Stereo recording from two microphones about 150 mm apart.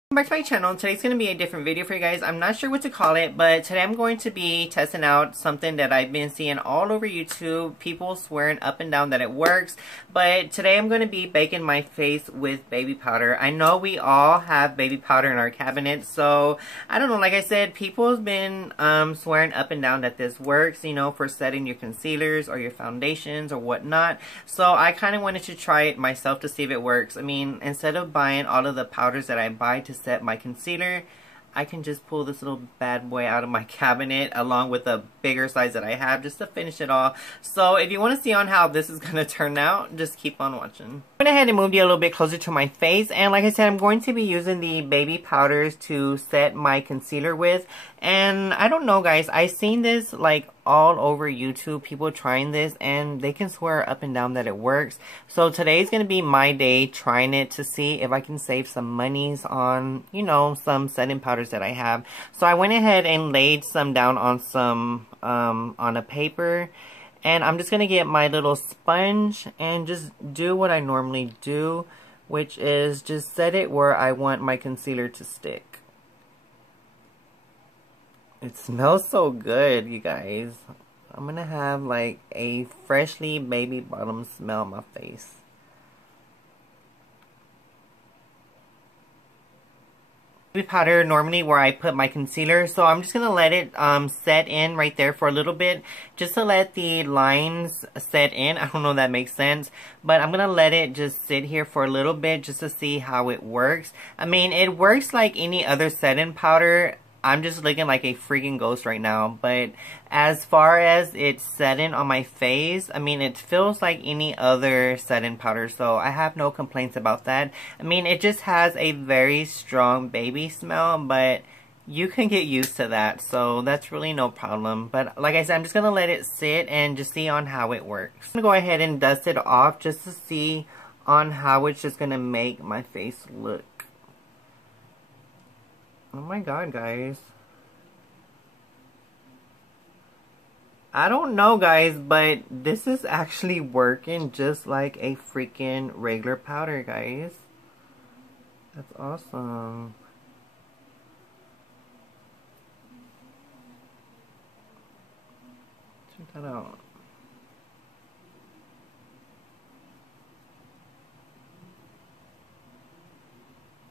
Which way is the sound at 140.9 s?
15° right (ahead or behind).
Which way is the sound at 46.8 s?
10° right (ahead or behind).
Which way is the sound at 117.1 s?
10° right (ahead or behind).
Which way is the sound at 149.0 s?
10° right (ahead or behind).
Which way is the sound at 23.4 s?
Centre (ahead or behind).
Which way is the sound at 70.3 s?
20° right (ahead or behind).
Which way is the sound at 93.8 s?
5° right (ahead or behind).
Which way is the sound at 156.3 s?
5° right (ahead or behind).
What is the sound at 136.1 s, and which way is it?
Speech, 15° right (ahead or behind).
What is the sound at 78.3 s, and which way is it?
Speech, 15° right (ahead or behind).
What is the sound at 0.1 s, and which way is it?
Speech, centre (ahead or behind).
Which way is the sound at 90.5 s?
5° right (ahead or behind).